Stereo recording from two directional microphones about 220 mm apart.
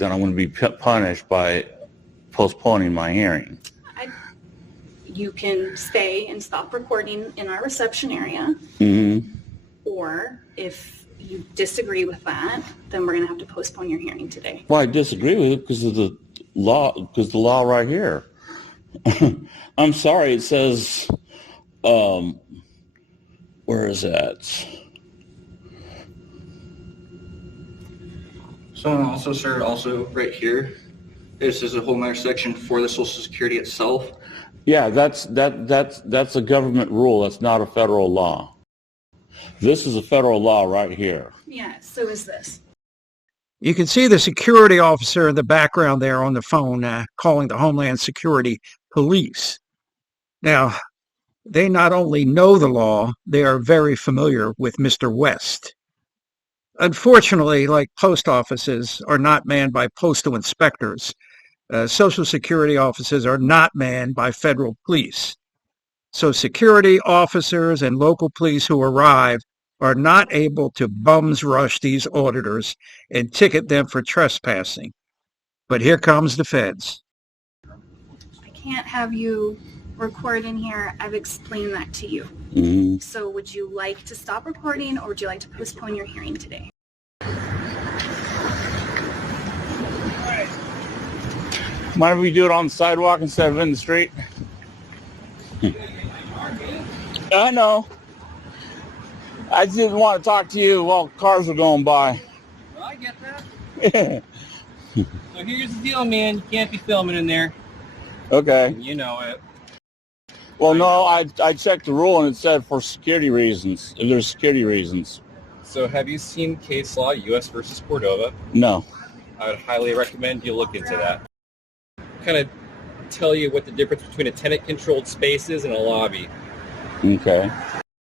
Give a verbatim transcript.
then I'm going to be punished by postponing my hearing. I, you can stay and stop recording in our reception area. Mm-hmm. Or if you disagree with that, then we're going to have to postpone your hearing today. Well, I disagree with it because of the law, because the law right here. I'm sorry, it says, um, where is that? So also, sir, also right here, this is a whole other section for the Social Security itself. Yeah, that's that that's that's a government rule. That's not a federal law. This is a federal law right here. Yeah, so is this. You can see the security officer in the background there on the phone uh, calling the Homeland Security Police. Now, they not only know the law, they are very familiar with Mister West. Unfortunately, like post offices are not manned by postal inspectors, uh, Social Security offices are not manned by federal police. So security officers and local police who arrive are not able to bums rush these auditors and ticket them for trespassing. But here comes the feds. I can't have you record in here. I've explained that to you. Mm-hmm. So would you like to stop recording, or would you like to postpone your hearing today? Mind if we do it on the sidewalk instead of in the street? I know. I just didn't want to talk to you while cars were going by. Well, I get that. So here's the deal, man. You can't be filming in there. Okay. You know it. Well, no, I I checked the rule and it said for security reasons. If there's security reasons. So have you seen case law, U S versus Cordova? No. I would highly recommend you look into that. Kind of tell you what the difference between a tenant-controlled space is and a lobby. Okay.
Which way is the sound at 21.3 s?
35° left (ahead or behind).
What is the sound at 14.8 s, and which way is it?
A man's voice, 30° left (ahead or behind).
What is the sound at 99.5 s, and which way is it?
Speech, 15° left (ahead or behind).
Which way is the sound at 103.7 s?
20° left (ahead or behind).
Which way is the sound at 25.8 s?
35° left (ahead or behind).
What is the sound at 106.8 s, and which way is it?
Speech, centre (ahead or behind).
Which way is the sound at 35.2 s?
20° left (ahead or behind).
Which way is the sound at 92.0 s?
10° left (ahead or behind).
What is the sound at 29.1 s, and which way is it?
A man's voice, centre (ahead or behind).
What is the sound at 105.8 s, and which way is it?
Speech, 5° right (ahead or behind).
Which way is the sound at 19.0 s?
30° left (ahead or behind).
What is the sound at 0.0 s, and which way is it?
Speech, 10° left (ahead or behind).